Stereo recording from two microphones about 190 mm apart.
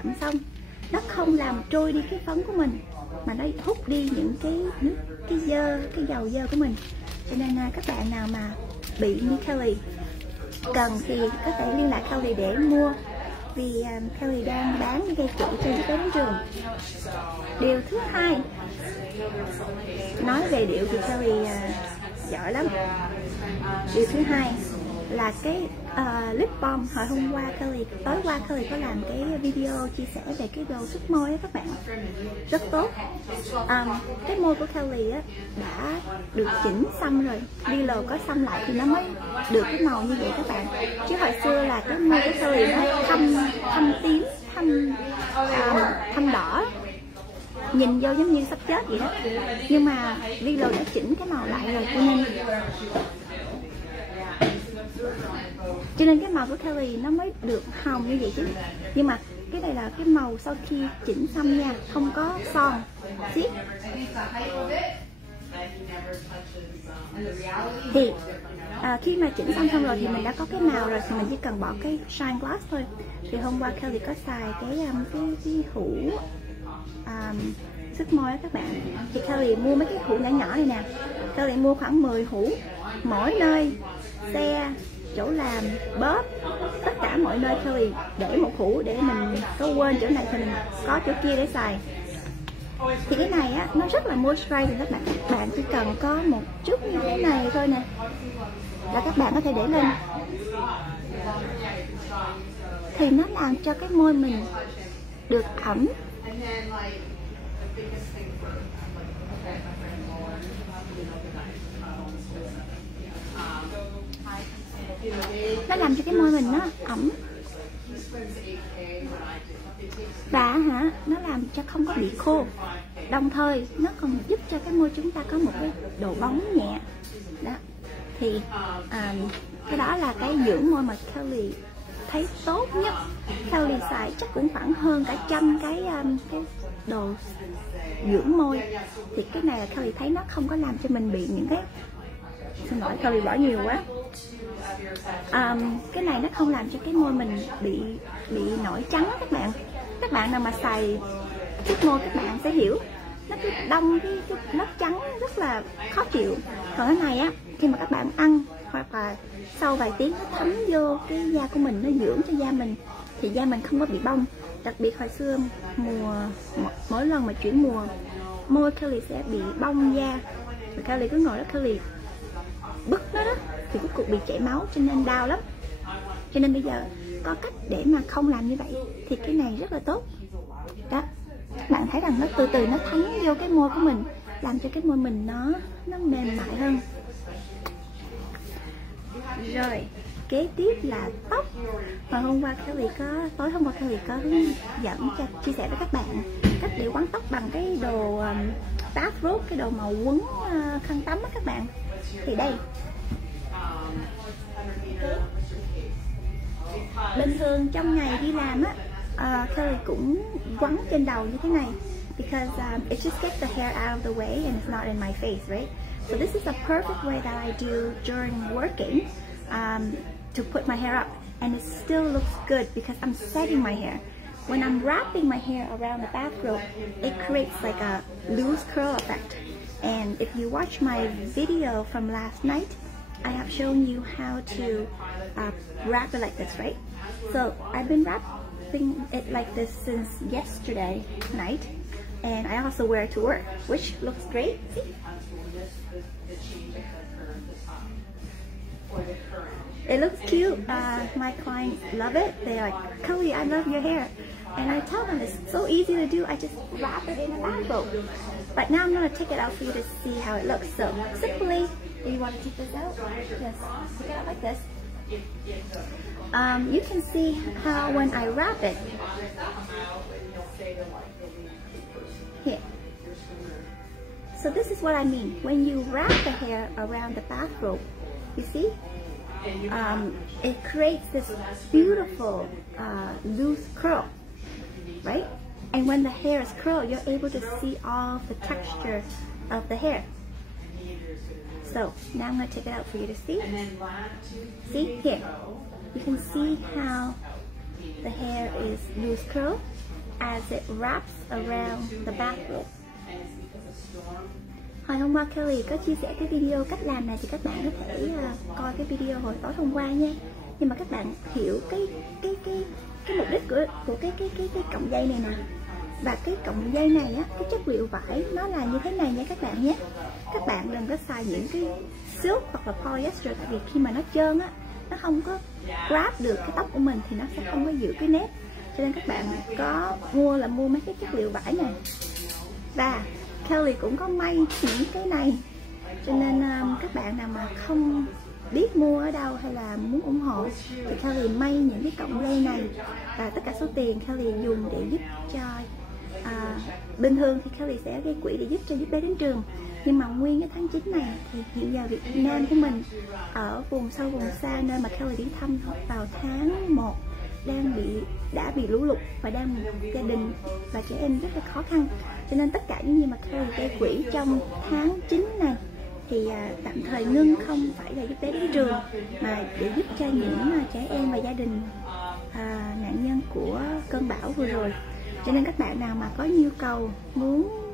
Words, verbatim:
xong nó không làm trôi đi cái phấn của mình mà nó hút đi những cái nước, cái dơ, cái dầu dơ của mình. Cho nên các bạn nào mà bị như Kelly cần thì có thể liên lạc Kelly để mua, vì um, Kelly đang bán gây chỉ cho những cái đến trường. Điều thứ hai, nói về điệu thì Kelly uh, giỏi lắm. Điều thứ hai là cái uh, lip balm. Hồi hôm qua Kelly, tối qua Kelly có làm cái video chia sẻ về cái đồ súc môi á các bạn, rất tốt. Um, cái môi của Kelly á đã được chỉnh xăm rồi, đi lồ có xăm lại thì nó mới được cái màu như vậy các bạn. Chứ hồi xưa là cái môi của Kelly nó thâm thâm tím, thâm um, thâm đỏ, nhìn vô giống như sắp chết vậy đó. Nhưng mà đi lồ đã chỉnh cái màu lại rồi, cho nên cho nên cái màu của Kelly nó mới được hồng như vậy chứ. Nhưng mà cái này là cái màu sau khi chỉnh xăm nha, không có son xiết. Thì à, khi mà chỉnh xăm xong rồi thì mình đã có cái màu rồi, thì mình chỉ cần bỏ cái shine gloss thôi. Thì hôm qua Kelly có xài cái um, cái, cái hũ um, sức môi đó các bạn. Thì Kelly mua mấy cái hũ nhỏ nhỏ này nè, Kelly mua khoảng mười hũ, mỗi nơi xe, chỗ làm, bóp, tất cả mọi nơi Kelly để một hũ để mình có quên chỗ này thì mình có chỗ kia để xài. Thì cái này á nó rất là moisturizer các bạn. Bạn chỉ cần có một chút như thế này thôi nè là các bạn có thể để lên, thì nó làm cho cái môi mình được ẩm. Nó làm cho cái môi mình nó ẩm, và hả nó làm cho không có bị khô, đồng thời nó còn giúp cho cái môi chúng ta có một cái độ bóng nhẹ đó. Thì à, cái đó là cái dưỡng môi mà Kelly thấy tốt nhất. Kelly xài chắc cũng khoảng hơn cả trăm cái um, cái đồ dưỡng môi, thì cái này là Kelly thấy nó không có làm cho mình bị những cái, xin lỗi Kelly bỏ nhiều quá. Um, cái này nó không làm cho cái môi mình bị bị nổi trắng các bạn. Các bạn nào mà xài chút môi các bạn sẽ hiểu, nó cứ đông cái, cái lớp trắng rất là khó chịu. Còn cái này á, khi mà các bạn ăn hoặc là sau vài tiếng nó thấm vô cái da của mình, nó dưỡng cho da mình, thì da mình không có bị bong. Đặc biệt hồi xưa mùa mỗi lần mà chuyển mùa, môi Kelly sẽ bị bong da, rồi Kelly cứ ngồi đó Kelly bứt nó đó, thì cuối cùng bị chảy máu, cho nên đau lắm. Cho nên bây giờ có cách để mà không làm như vậy, thì cái này rất là tốt đó. Các bạn thấy rằng nó từ từ nó thấm vô cái môi của mình, làm cho cái môi mình nó nó mềm mại hơn. Rồi, kế tiếp là tóc. Và hôm qua Carrie có, tối hôm qua Carrie có hướng dẫn cho chia sẻ với các bạn cách để quấn tóc bằng cái đồ um, bath robe, cái đồ màu quấn uh, khăn tắm á các bạn. Thì đây, bình thường trong ngày đi làm á, uh, Carrie cũng quấn trên đầu như thế này, because um, it just gets the hair out of the way and it's not in my face, right? So this is a perfect way that I do during working um, to put my hair up, and it still looks good because I'm setting my hair. When I'm wrapping my hair around the bathrobe, it creates like a loose curl effect. And if you watch my video from last night, I have shown you how to uh, wrap it like this, right? So I've been wrapping it like this since yesterday night, and I also wear it to work, which looks great. See? It looks cute. Uh, my clients love it. They're like, Carrie, I love your hair. And I tell them it's so easy to do. I just wrap it in a bathrobe. But now I'm going to take it out for you to see how it looks. So simply, if you want to take this out, just take it out like this. Um, you can see how when I wrap it, here. So this is what I mean. When you wrap the hair around the bathrobe, you see? Um, it creates this beautiful uh, loose curl, right? And when the hair is curled, you're able to see all the texture of the hair. So now I'm going to take it out for you to see. See here, you can see how the hair is loose curl as it wraps around the bathrobe. Hồi hôm qua Carrie có chia sẻ cái video cách làm này thì các bạn có thể uh, coi cái video hồi tối hôm qua nha. Nhưng mà các bạn hiểu cái cái cái cái mục đích của của cái cái cái cái cọng dây này nè. Và cái cọng dây này á, cái chất liệu vải nó là như thế này nha các bạn nhé. Các bạn đừng có xài những cái silk hoặc là polyester, tại vì khi mà nó trơn á, nó không có grab được cái tóc của mình thì nó sẽ không có giữ cái nếp. Cho nên các bạn có mua là mua mấy cái chất liệu vải này. Và Carrie cũng có may những cái này, cho nên um, các bạn nào mà không biết mua ở đâu hay là muốn ủng hộ thì Carrie may những cái cọng dây này, và tất cả số tiền Carrie dùng để giúp cho uh, bình thường thì Carrie sẽ gây quỹ để giúp cho giúp bé đến trường, nhưng mà nguyên cái tháng chín này thì hiện giờ Việt Nam của mình ở vùng sâu vùng xa nơi mà Carrie đi thăm vào tháng một đang bị đã bị lũ lụt và đang gia đình và trẻ em rất là khó khăn, cho nên tất cả những gì mà Carrie gây quỹ trong tháng chín này thì à, tạm thời ngưng, không phải là giúp bé đến trường mà để giúp cho những à, trẻ em và gia đình à, nạn nhân của cơn bão vừa rồi. Cho nên các bạn nào mà có nhu cầu muốn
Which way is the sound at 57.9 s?
10° left (ahead or behind).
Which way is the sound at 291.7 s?
10° left (ahead or behind).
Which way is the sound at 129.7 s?
15° left (ahead or behind).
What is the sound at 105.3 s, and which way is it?
Speech, 15° left (ahead or behind).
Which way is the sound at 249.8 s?
15° left (ahead or behind).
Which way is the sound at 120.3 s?
15° left (ahead or behind).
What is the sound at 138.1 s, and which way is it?
A woman's voice, 15° left (ahead or behind).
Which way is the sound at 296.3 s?
10° left (ahead or behind).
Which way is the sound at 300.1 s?
10° left (ahead or behind).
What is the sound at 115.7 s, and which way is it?
Speech, 15° left (ahead or behind).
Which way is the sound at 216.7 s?
15° left (ahead or behind).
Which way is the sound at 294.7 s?
10° left (ahead or behind).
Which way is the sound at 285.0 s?
15° left (ahead or behind).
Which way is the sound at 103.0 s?
15° left (ahead or behind).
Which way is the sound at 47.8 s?
15° left (ahead or behind).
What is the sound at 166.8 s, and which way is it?
Speech, 15° left (ahead or behind).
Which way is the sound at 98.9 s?
15° left (ahead or behind).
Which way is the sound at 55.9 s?
15° left (ahead or behind).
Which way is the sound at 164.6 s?
15° left (ahead or behind).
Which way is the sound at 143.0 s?
10° left (ahead or behind).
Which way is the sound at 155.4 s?
15° left (ahead or behind).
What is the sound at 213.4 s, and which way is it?
A woman's voice, 10° left (ahead or behind).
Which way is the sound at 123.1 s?
10° left (ahead or behind).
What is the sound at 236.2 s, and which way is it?
A woman's voice, 10° left (ahead or behind).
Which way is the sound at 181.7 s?
15° left (ahead or behind).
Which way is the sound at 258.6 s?
15° left (ahead or behind).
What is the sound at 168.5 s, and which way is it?
A woman's voice, 10° left (ahead or behind).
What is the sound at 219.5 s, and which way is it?
A woman's voice, 15° left (ahead or behind).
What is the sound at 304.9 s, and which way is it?
A woman's voice, 10° left (ahead or behind).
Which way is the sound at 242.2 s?
10° left (ahead or behind).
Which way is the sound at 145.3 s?
10° left (ahead or behind).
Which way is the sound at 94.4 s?
15° left (ahead or behind).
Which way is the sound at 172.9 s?
15° left (ahead or behind).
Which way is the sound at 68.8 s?
15° left (ahead or behind).